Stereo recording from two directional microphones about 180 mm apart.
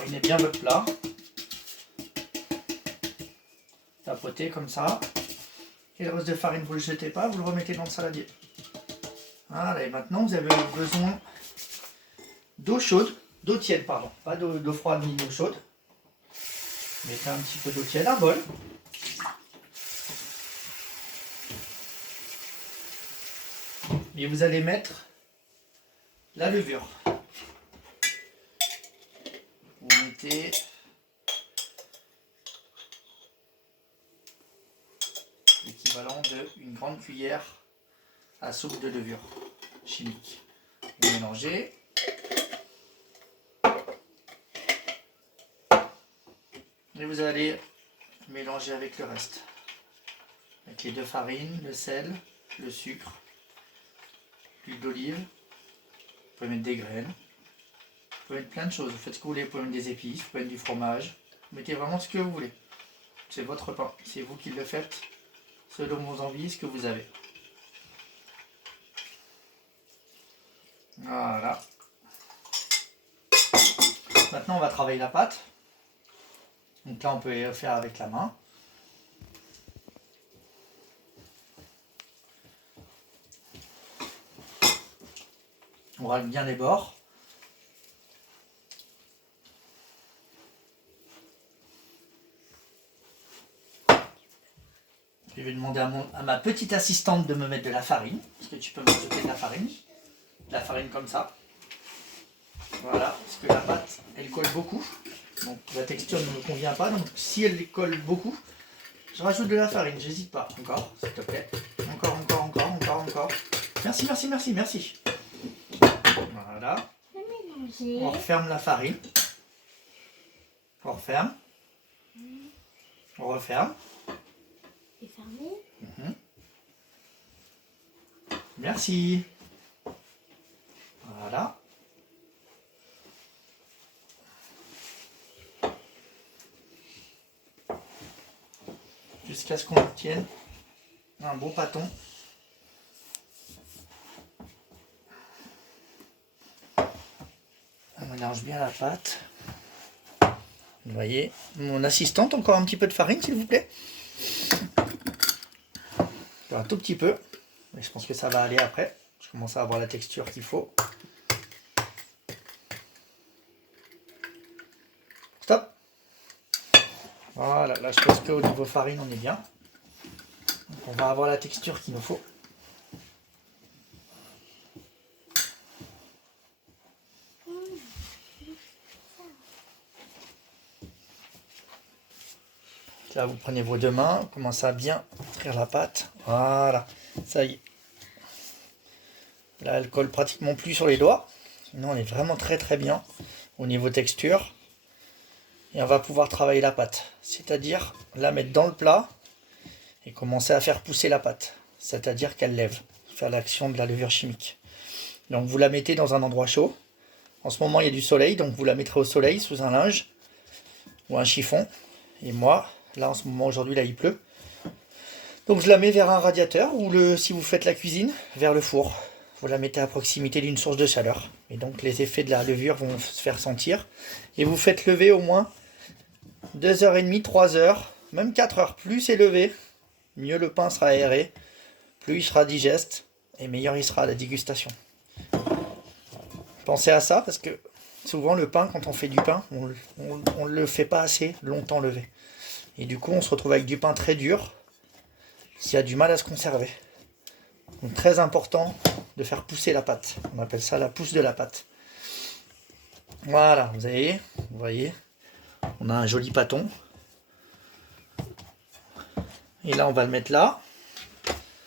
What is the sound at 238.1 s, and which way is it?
Speech, 50° right (ahead or behind).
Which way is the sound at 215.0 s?
50° right (ahead or behind).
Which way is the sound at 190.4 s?
50° right (ahead or behind).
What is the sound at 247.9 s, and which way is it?
Speech, 50° right (ahead or behind).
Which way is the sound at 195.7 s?
45° right (ahead or behind).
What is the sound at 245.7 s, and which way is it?
Speech, 50° right (ahead or behind).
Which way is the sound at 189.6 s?
45° right (ahead or behind).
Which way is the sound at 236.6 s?
50° right (ahead or behind).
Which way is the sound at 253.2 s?
55° right (ahead or behind).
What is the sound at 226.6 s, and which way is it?
Speech, 50° right (ahead or behind).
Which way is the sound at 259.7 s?
35° right (ahead or behind).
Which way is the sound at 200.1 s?
50° right (ahead or behind).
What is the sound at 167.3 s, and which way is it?
Speech, 50° right (ahead or behind).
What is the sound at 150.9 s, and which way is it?
Speech, 50° right (ahead or behind).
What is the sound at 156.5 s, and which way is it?
Speech, 50° right (ahead or behind).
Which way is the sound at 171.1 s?
30° right (ahead or behind).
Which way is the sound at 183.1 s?
45° right (ahead or behind).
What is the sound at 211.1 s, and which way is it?
Speech, 50° right (ahead or behind).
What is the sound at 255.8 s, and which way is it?
Speech, 30° right (ahead or behind).